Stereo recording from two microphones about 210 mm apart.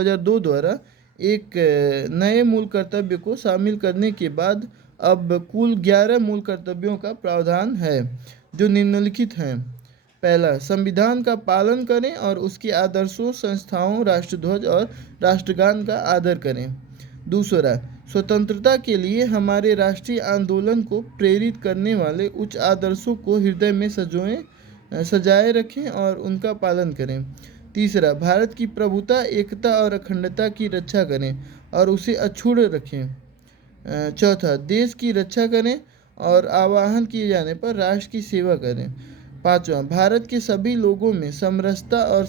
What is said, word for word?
दो हज़ार दो द्वारा एक नए मूल कर्तव्य को शामिल करने के बाद अब कुल ग्यारह मूल कर्तव्यों का प्रावधान है जो निम्नलिखित हैं। पहला, संविधान का पालन करें और उसके आदर्शों, संस्थाओं, राष्ट्रध्वज और राष्ट्रगान का आदर करें। दूसरा, स्वतंत्रता के लिए हमारे राष्ट्रीय आंदोलन को प्रेरित करने वाले उच्च आदर्शों को हृदय में सजोएं सजाए रखें और उनका पालन करें। तीसरा, भारत की प्रभुता, एकता और अखंडता की रक्षा करें और उसे अक्षुण्ण रखें। चौथा, देश की रक्षा करें और आह्वान किए जाने पर राष्ट्र की सेवा करें। पाँचवां, भारत के सभी लोगों में समरसता और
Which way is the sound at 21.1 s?
50° right (ahead or behind).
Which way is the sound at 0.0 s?
50° right (ahead or behind).